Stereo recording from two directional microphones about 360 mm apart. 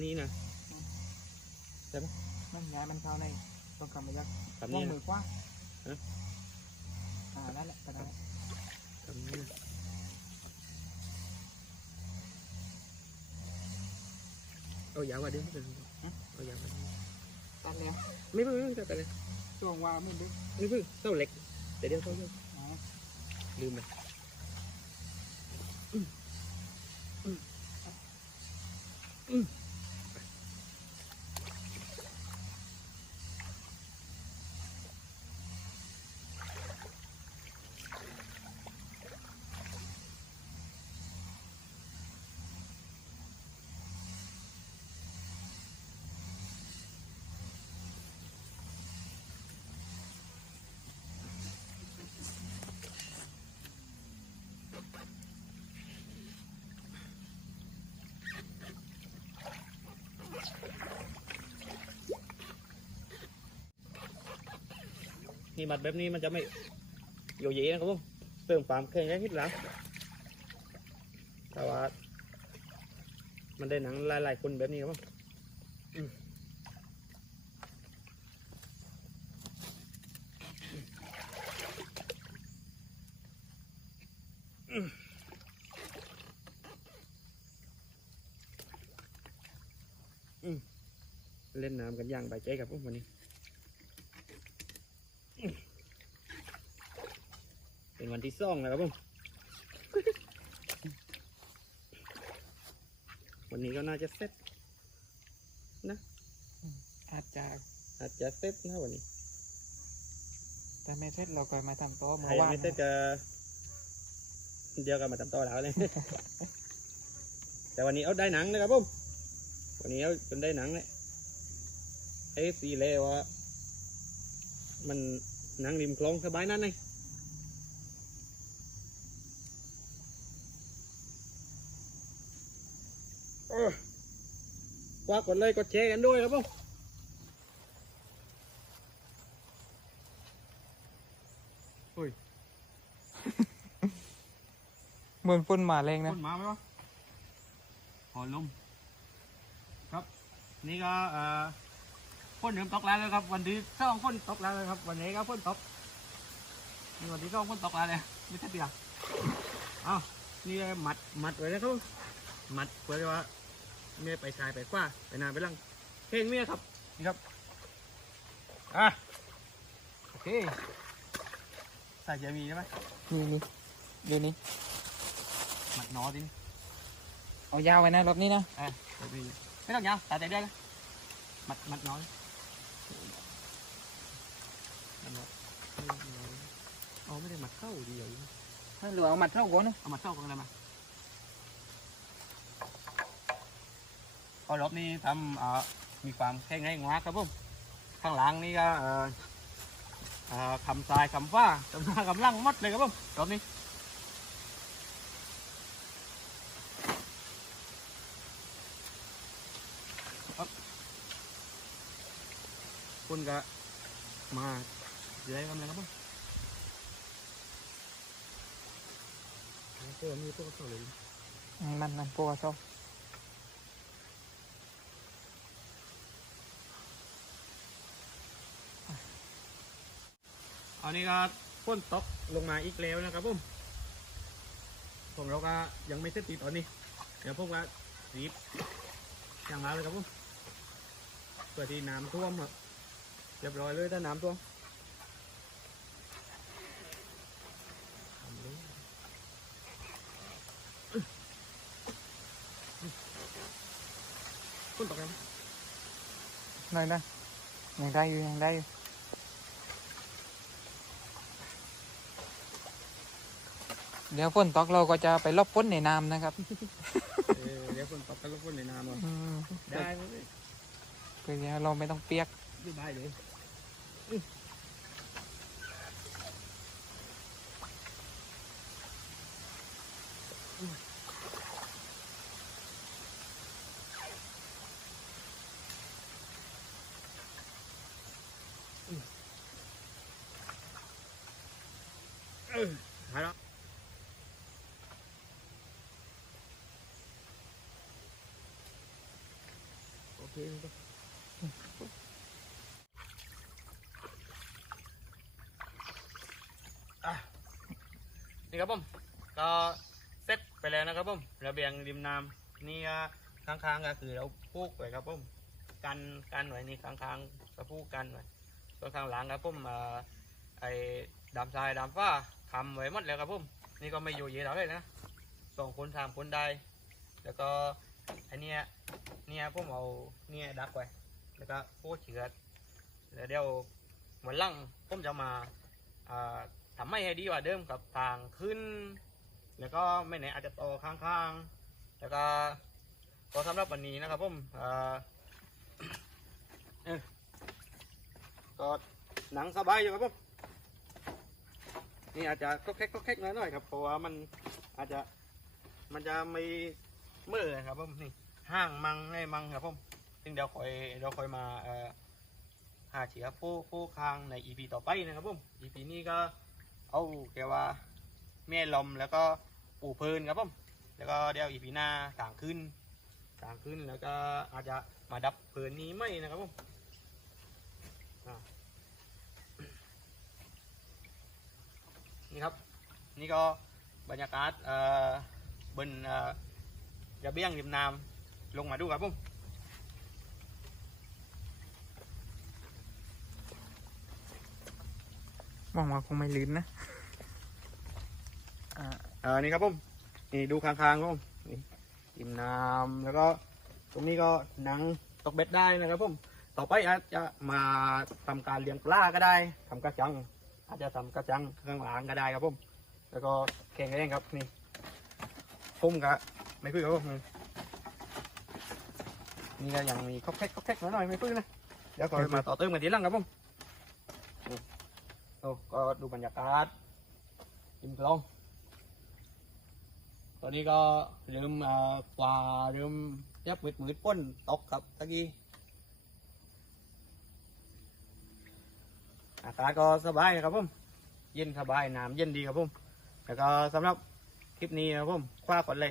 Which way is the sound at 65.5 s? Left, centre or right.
Centre.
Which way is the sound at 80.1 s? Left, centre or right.
Centre.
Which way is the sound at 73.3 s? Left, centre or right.
Centre.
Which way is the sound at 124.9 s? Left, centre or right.
Centre.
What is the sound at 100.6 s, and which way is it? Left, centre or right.
Boat, centre.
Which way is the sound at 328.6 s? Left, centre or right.
Centre.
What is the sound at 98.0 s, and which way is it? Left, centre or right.
Trickle, centre.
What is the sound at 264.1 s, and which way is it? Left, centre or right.
Speech, centre.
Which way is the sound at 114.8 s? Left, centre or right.
Centre.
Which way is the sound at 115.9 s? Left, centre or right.
Right.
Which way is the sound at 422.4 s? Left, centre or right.
Centre.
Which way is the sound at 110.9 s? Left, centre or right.
Right.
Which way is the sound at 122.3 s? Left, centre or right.
Centre.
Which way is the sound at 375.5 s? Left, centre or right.
Centre.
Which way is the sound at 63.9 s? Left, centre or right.
Centre.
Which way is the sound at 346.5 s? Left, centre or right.
Centre.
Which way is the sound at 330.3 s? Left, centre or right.
Centre.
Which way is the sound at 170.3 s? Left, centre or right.
Centre.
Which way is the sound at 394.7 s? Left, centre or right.
Centre.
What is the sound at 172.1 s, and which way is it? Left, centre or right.
Speech, centre.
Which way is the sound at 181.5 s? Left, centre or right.
Centre.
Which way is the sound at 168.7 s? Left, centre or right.
Centre.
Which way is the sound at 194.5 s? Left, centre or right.
Centre.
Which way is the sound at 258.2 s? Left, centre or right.
Centre.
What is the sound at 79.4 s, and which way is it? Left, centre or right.
Vehicle, centre.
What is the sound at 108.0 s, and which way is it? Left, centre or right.
Cricket, centre.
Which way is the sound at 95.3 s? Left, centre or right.
Centre.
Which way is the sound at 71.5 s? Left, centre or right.
Centre.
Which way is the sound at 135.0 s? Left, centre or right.
Centre.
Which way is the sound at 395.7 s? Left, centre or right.
Centre.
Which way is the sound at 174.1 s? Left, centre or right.
Centre.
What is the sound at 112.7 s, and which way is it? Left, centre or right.
Cricket, centre.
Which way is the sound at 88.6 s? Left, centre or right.
Centre.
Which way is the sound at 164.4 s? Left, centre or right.
Centre.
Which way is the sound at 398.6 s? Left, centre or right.
Centre.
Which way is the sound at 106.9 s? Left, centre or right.
Right.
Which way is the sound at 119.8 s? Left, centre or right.
Centre.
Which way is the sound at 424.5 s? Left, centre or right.
Centre.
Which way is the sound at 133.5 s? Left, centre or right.
Centre.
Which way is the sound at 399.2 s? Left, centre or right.
Centre.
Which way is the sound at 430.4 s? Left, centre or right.
Centre.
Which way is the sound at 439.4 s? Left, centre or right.
Centre.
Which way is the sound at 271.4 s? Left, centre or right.
Centre.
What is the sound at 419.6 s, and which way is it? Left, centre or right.
Speech, centre.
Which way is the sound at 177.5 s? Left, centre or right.
Right.